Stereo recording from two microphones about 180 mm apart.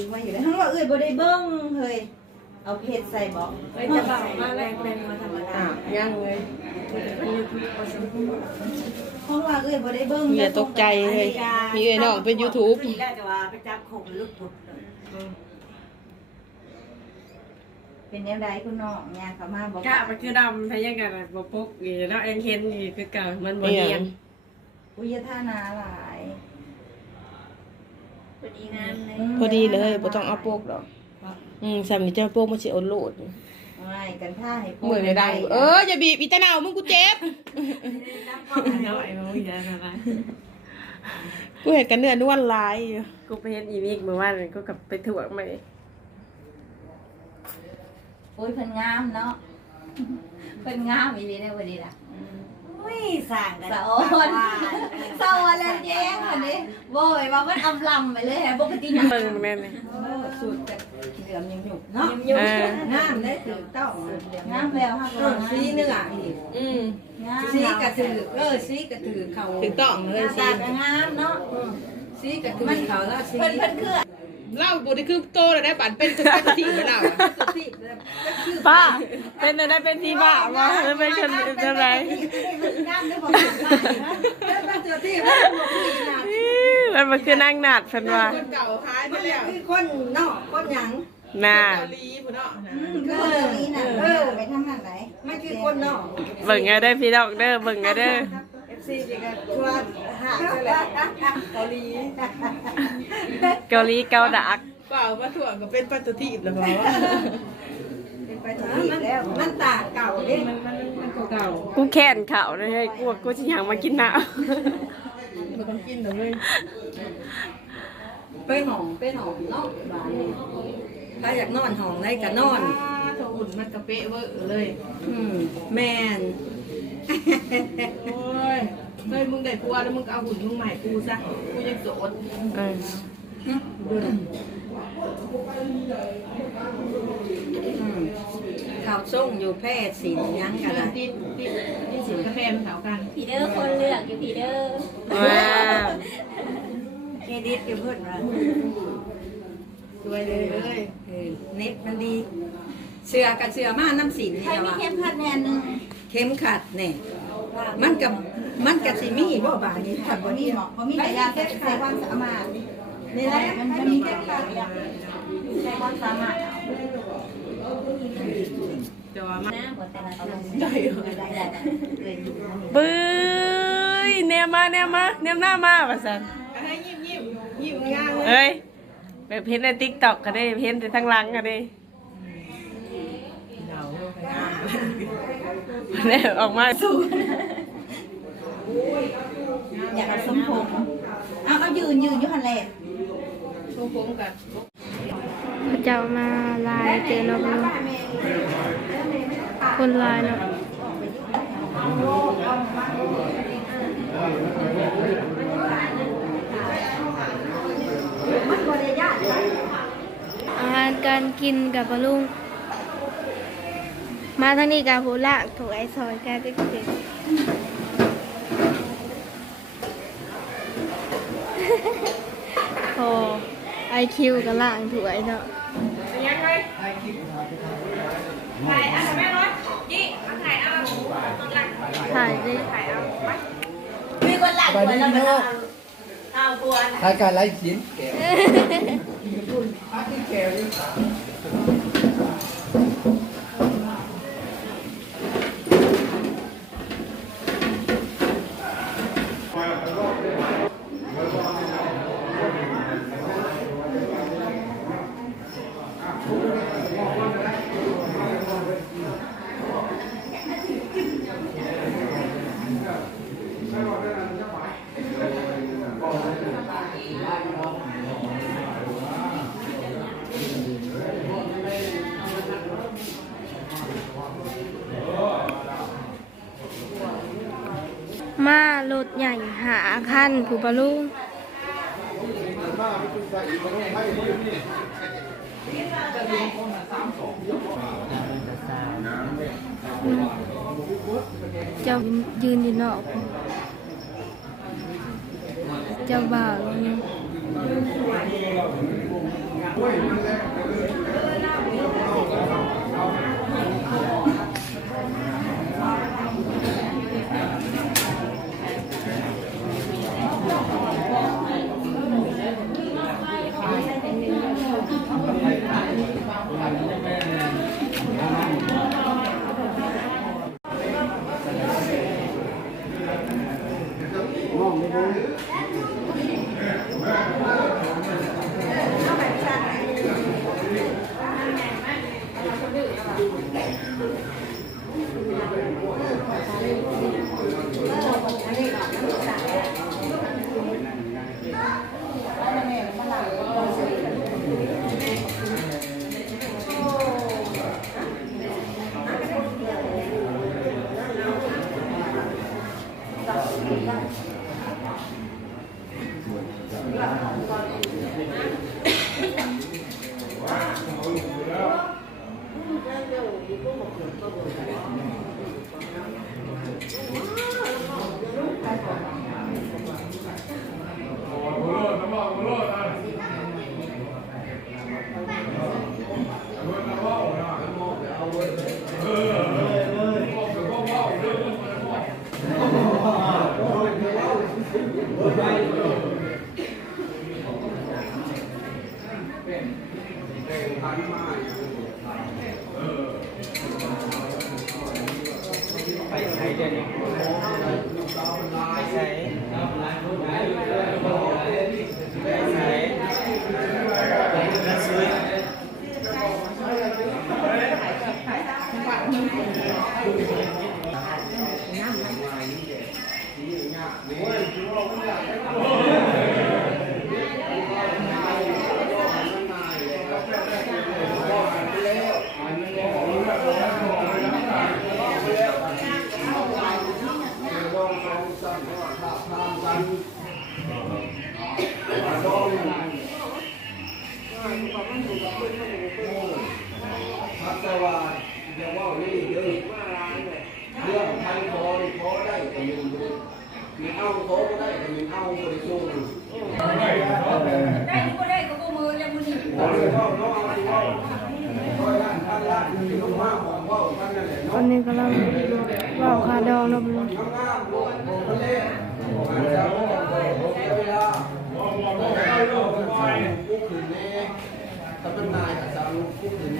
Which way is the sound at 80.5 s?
20° left (ahead or behind).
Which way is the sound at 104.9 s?
65° left (ahead or behind).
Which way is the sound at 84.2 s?
60° left (ahead or behind).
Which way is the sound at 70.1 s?
45° left (ahead or behind).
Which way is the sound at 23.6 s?
45° left (ahead or behind).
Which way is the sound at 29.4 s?
45° left (ahead or behind).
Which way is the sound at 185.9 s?
5° left (ahead or behind).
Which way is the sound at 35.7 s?
50° left (ahead or behind).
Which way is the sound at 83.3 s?
20° left (ahead or behind).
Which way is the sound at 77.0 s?
15° left (ahead or behind).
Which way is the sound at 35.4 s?
25° left (ahead or behind).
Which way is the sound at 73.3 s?
65° left (ahead or behind).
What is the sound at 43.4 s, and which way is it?
Speech, 5° left (ahead or behind).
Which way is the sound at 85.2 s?
15° left (ahead or behind).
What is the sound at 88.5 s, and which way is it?
A woman's voice, 75° left (ahead or behind).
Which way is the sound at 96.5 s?
5° left (ahead or behind).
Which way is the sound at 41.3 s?
40° left (ahead or behind).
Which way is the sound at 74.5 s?
60° left (ahead or behind).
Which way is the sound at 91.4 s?
10° left (ahead or behind).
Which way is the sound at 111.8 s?
15° left (ahead or behind).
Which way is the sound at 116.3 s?
10° left (ahead or behind).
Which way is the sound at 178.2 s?
Centre (ahead or behind).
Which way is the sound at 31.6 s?
45° left (ahead or behind).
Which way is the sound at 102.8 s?
15° left (ahead or behind).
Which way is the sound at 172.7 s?
10° left (ahead or behind).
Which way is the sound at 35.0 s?
50° left (ahead or behind).